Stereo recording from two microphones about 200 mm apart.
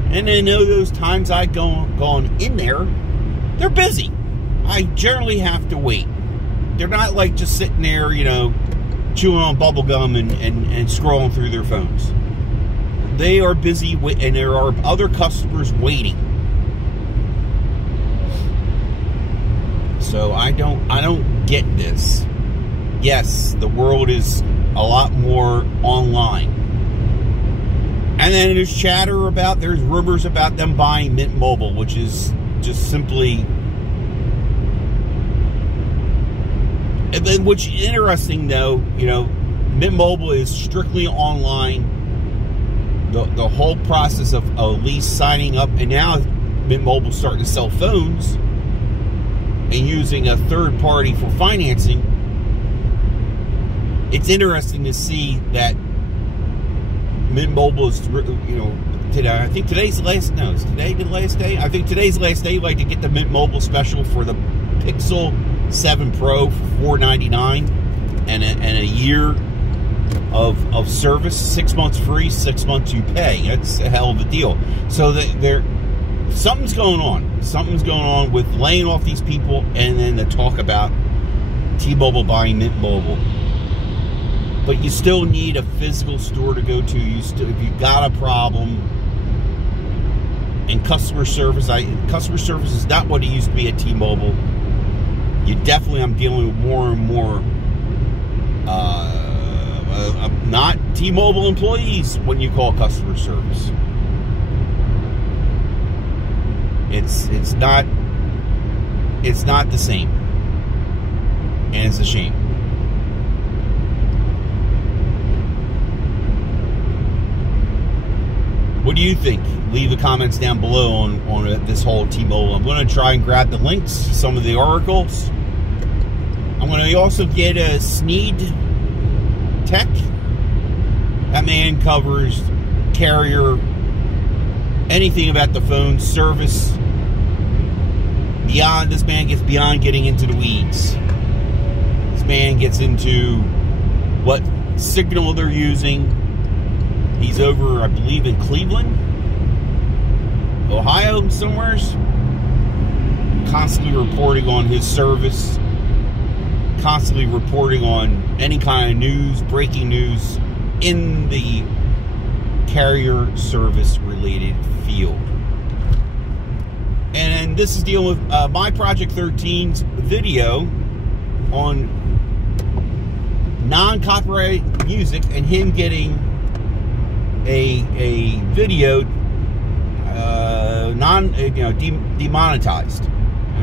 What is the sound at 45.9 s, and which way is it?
Vehicle, 30° right (ahead or behind).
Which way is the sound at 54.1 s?
35° right (ahead or behind).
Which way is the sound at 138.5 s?
35° right (ahead or behind).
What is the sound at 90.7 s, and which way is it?
Speech, 35° right (ahead or behind).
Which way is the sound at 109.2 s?
35° right (ahead or behind).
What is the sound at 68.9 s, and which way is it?
Vehicle, 30° right (ahead or behind).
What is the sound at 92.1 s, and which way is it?
Speech, 35° right (ahead or behind).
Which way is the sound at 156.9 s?
35° right (ahead or behind).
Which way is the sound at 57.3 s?
35° right (ahead or behind).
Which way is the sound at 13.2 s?
30° right (ahead or behind).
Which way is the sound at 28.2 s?
35° right (ahead or behind).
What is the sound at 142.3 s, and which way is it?
Speech, 35° right (ahead or behind).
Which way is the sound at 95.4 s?
30° right (ahead or behind).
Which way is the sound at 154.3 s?
35° right (ahead or behind).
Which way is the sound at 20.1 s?
35° right (ahead or behind).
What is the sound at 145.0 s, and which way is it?
Speech, 30° right (ahead or behind).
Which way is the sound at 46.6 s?
35° right (ahead or behind).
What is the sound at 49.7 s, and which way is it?
Speech, 35° right (ahead or behind).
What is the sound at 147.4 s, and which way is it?
Speech, 30° right (ahead or behind).